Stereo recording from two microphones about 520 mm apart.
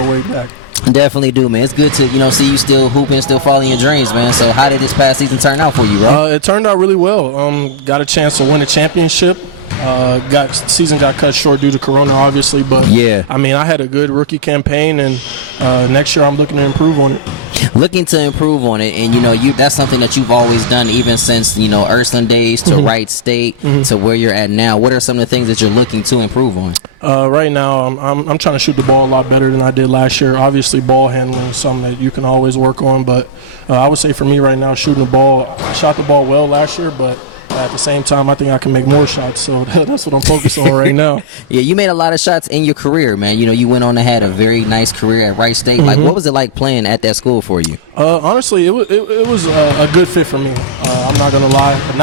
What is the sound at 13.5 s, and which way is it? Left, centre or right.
Speech, right.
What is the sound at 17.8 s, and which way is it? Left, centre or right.
Speech, left.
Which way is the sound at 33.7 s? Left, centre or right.
Right.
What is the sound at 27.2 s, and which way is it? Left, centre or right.
Speech, right.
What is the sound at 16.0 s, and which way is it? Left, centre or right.
Speech, right.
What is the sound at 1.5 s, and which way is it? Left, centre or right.
Speech, left.